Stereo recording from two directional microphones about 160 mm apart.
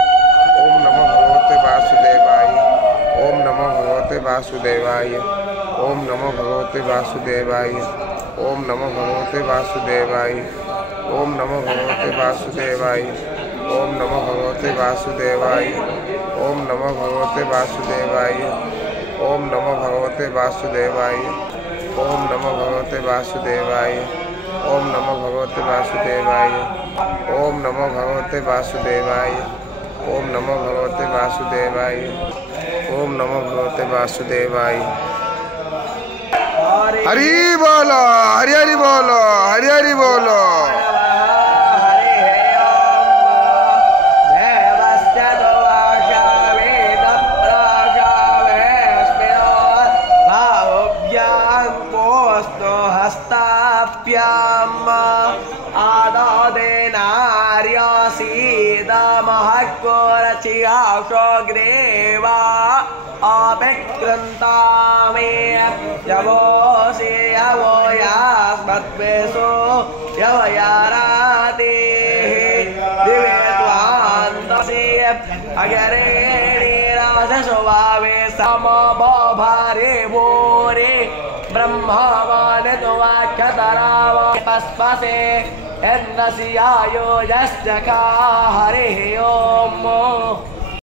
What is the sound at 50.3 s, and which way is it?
Music, 25° right (ahead or behind).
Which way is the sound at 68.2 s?
30° right (ahead or behind).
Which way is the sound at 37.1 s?
5° left (ahead or behind).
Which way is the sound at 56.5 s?
25° right (ahead or behind).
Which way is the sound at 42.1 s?
25° right (ahead or behind).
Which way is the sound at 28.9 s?
5° left (ahead or behind).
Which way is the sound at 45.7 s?
30° right (ahead or behind).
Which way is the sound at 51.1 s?
25° right (ahead or behind).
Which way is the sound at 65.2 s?
30° right (ahead or behind).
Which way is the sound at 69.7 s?
25° right (ahead or behind).